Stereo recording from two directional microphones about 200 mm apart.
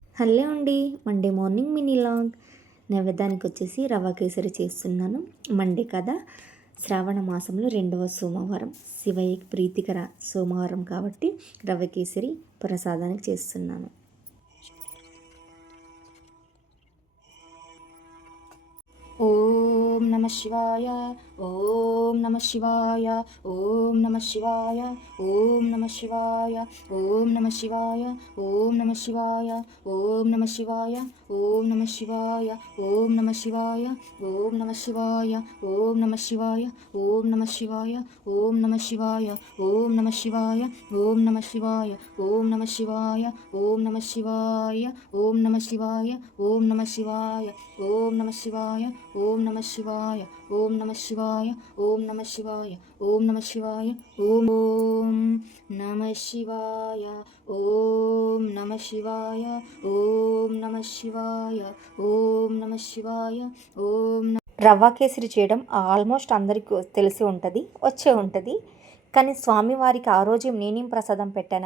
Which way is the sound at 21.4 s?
25° left (ahead or behind).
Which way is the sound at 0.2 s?
15° right (ahead or behind).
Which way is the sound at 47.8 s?
30° left (ahead or behind).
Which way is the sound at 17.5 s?
60° right (ahead or behind).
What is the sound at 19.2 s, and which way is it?
Female singing, 40° left (ahead or behind).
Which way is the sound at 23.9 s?
35° left (ahead or behind).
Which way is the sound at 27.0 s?
40° left (ahead or behind).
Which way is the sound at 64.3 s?
Centre (ahead or behind).